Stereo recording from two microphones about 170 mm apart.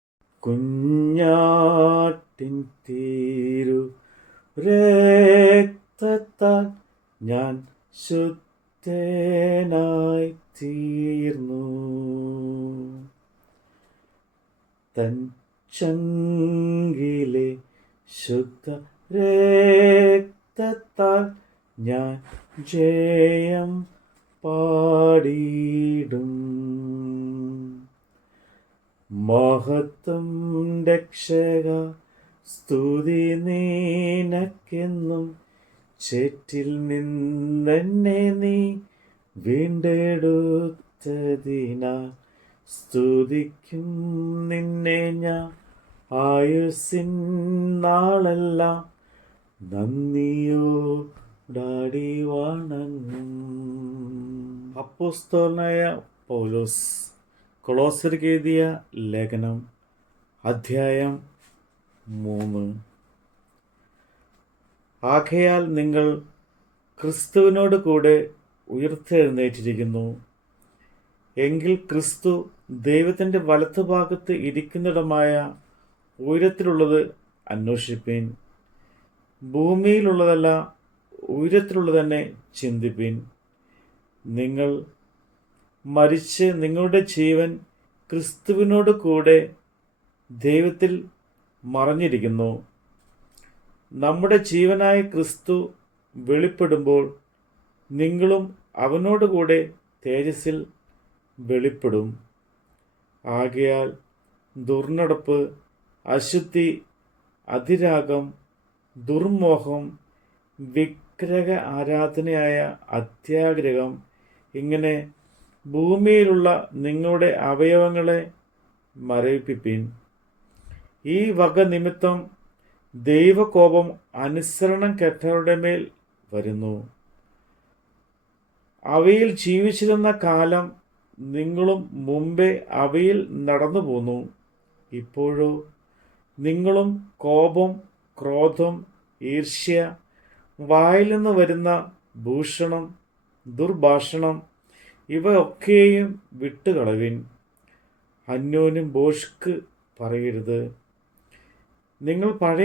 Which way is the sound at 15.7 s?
50° right (ahead or behind).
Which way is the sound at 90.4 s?
45° right (ahead or behind).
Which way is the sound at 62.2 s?
45° right (ahead or behind).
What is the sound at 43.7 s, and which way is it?
Mantra, 45° right (ahead or behind).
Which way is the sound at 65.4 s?
45° right (ahead or behind).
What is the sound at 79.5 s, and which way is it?
Speech, 45° right (ahead or behind).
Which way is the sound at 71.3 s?
45° right (ahead or behind).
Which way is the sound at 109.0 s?
50° right (ahead or behind).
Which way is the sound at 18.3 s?
45° right (ahead or behind).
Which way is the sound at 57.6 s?
45° right (ahead or behind).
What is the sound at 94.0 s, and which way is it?
Speech, 45° right (ahead or behind).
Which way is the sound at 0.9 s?
45° right (ahead or behind).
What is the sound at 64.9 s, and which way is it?
Speech, 50° right (ahead or behind).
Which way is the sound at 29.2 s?
50° right (ahead or behind).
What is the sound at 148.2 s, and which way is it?
Speech, 50° right (ahead or behind).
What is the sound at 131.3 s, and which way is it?
Speech, 45° right (ahead or behind).